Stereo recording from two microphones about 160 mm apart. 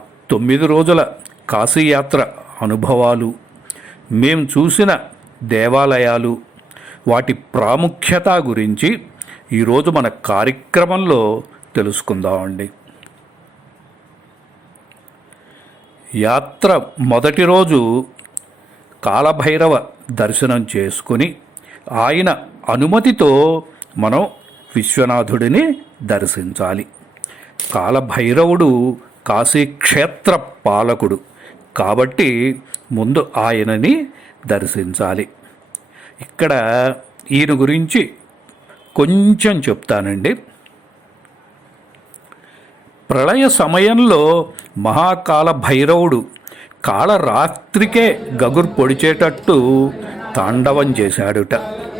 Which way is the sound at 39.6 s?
5° right (ahead or behind).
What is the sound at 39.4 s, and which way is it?
Speech, 10° left (ahead or behind).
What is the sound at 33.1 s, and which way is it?
Speech, 5° right (ahead or behind).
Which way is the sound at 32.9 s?
20° left (ahead or behind).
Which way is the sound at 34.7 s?
5° right (ahead or behind).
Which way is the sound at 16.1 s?
Centre (ahead or behind).